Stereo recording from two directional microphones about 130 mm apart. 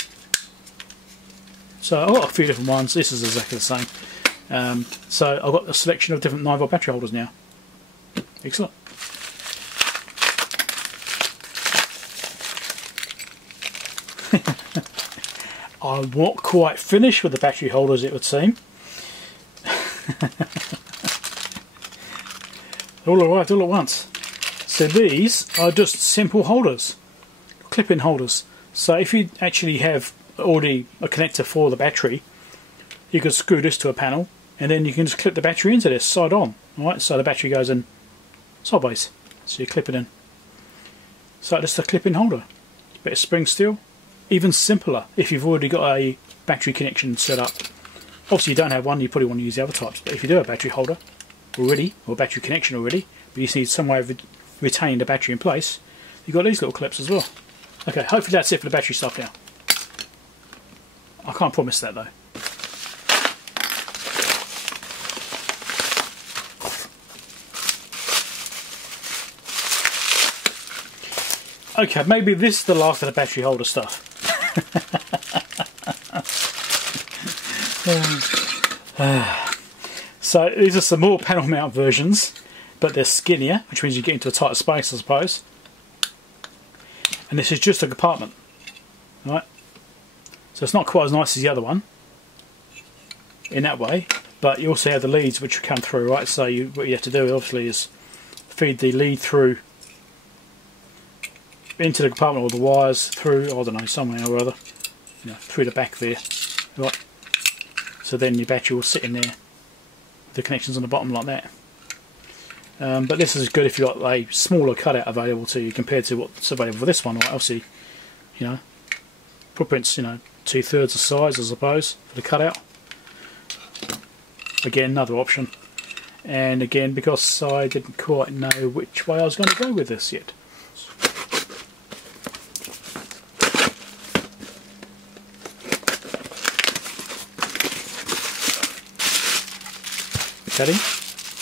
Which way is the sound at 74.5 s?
5° left (ahead or behind).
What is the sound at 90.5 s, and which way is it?
Speech, 20° left (ahead or behind).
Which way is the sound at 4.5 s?
25° left (ahead or behind).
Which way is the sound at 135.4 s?
Centre (ahead or behind).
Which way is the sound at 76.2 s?
Centre (ahead or behind).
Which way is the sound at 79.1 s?
20° left (ahead or behind).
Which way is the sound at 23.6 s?
20° left (ahead or behind).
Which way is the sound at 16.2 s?
20° left (ahead or behind).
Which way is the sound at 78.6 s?
10° left (ahead or behind).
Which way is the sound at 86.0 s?
Centre (ahead or behind).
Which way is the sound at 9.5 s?
Centre (ahead or behind).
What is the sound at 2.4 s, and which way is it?
Speech, 40° left (ahead or behind).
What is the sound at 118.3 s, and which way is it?
Speech, 35° left (ahead or behind).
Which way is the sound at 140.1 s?
Centre (ahead or behind).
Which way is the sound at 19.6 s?
20° left (ahead or behind).